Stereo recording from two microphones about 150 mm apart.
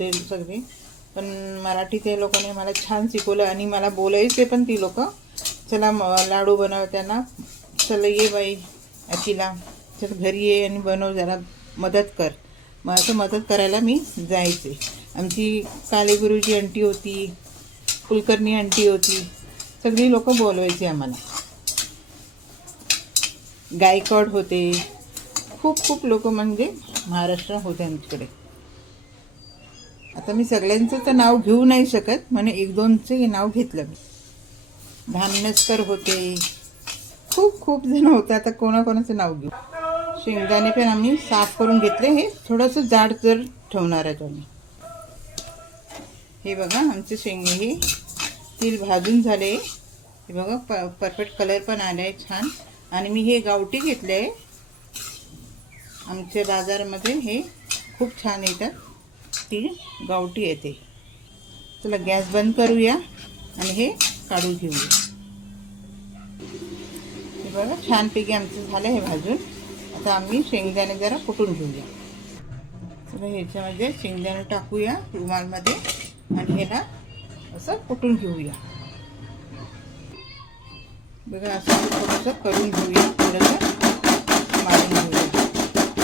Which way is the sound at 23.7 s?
50° right (ahead or behind).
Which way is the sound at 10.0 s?
60° right (ahead or behind).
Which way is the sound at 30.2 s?
50° right (ahead or behind).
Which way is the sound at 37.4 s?
55° right (ahead or behind).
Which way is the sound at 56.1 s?
65° right (ahead or behind).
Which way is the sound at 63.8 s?
70° right (ahead or behind).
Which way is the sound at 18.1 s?
50° right (ahead or behind).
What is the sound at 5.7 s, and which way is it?
Speech, 50° right (ahead or behind).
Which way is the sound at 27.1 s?
55° right (ahead or behind).